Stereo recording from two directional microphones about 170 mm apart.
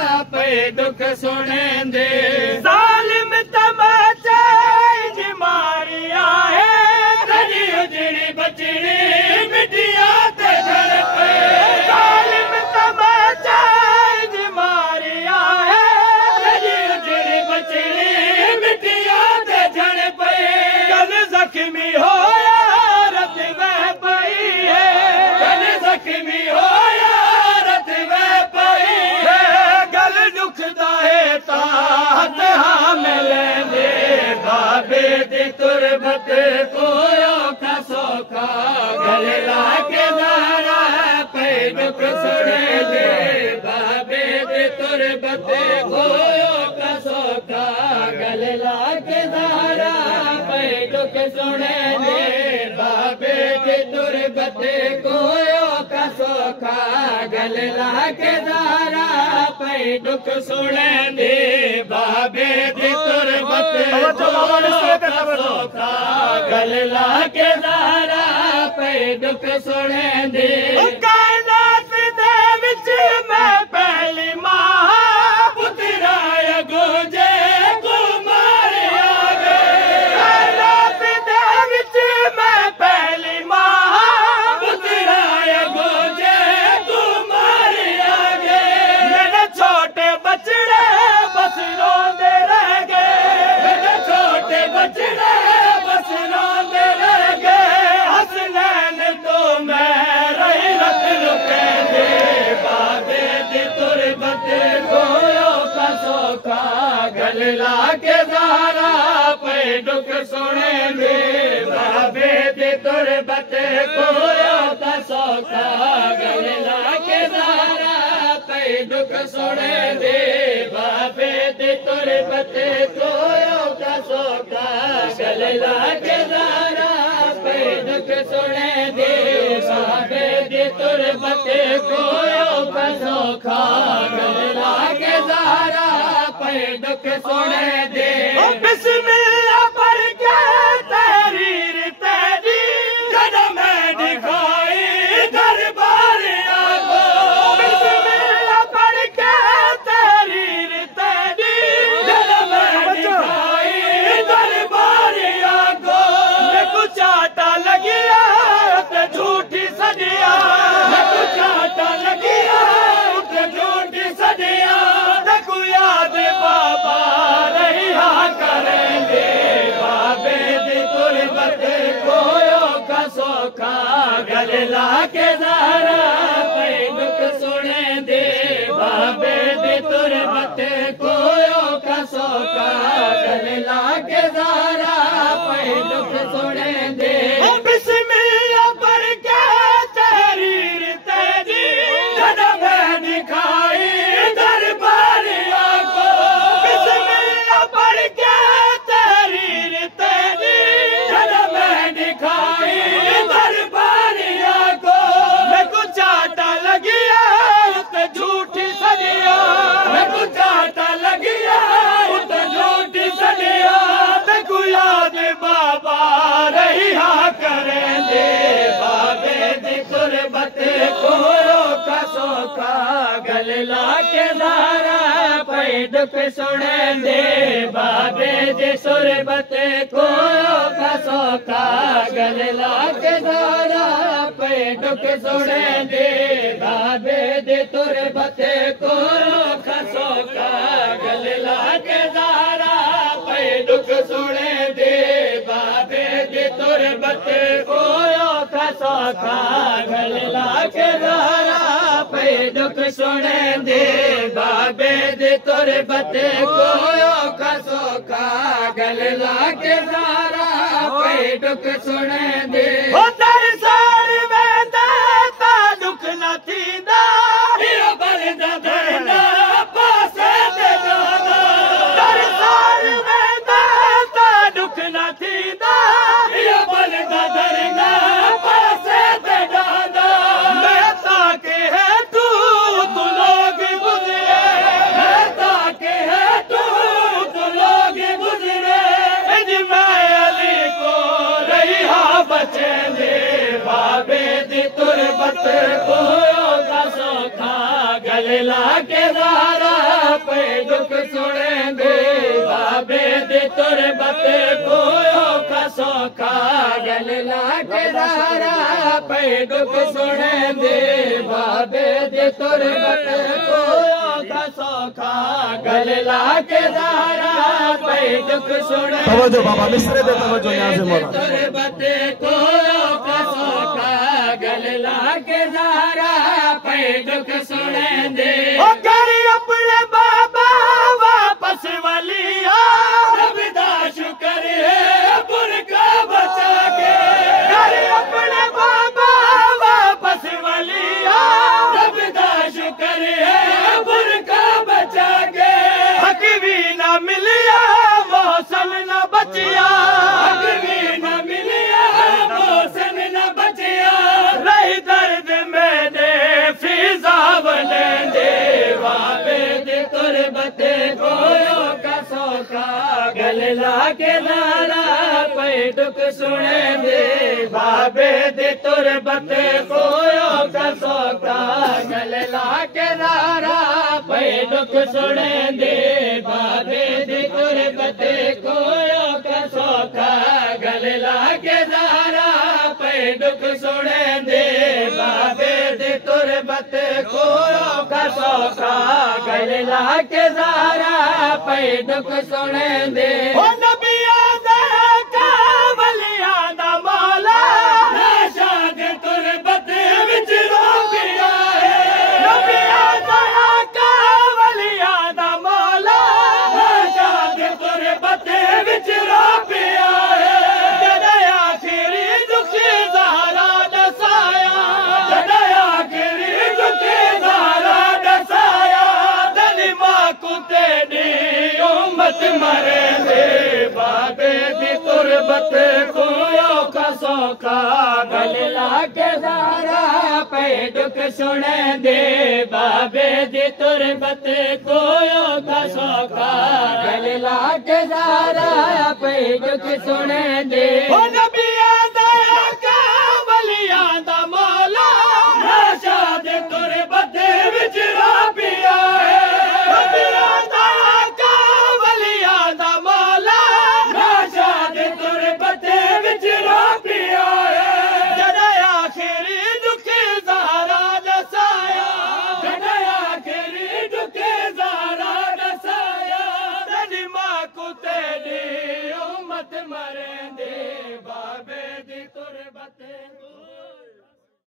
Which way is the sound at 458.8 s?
20° right (ahead or behind).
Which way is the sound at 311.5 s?
30° left (ahead or behind).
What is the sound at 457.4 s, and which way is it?
Chant, 25° left (ahead or behind).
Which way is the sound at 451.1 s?
45° right (ahead or behind).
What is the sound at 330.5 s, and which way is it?
Child singing, 15° right (ahead or behind).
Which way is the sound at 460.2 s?
45° right (ahead or behind).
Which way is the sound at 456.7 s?
15° left (ahead or behind).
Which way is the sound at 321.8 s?
60° left (ahead or behind).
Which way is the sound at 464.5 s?
30° left (ahead or behind).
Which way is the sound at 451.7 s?
25° right (ahead or behind).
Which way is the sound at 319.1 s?
15° left (ahead or behind).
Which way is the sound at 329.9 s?
Centre (ahead or behind).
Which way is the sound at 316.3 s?
25° left (ahead or behind).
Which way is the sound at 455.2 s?
25° left (ahead or behind).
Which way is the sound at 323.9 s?
60° left (ahead or behind).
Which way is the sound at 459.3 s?
45° right (ahead or behind).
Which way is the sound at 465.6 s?
45° left (ahead or behind).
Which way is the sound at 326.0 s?
60° left (ahead or behind).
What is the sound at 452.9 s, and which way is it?
Singing, 45° right (ahead or behind).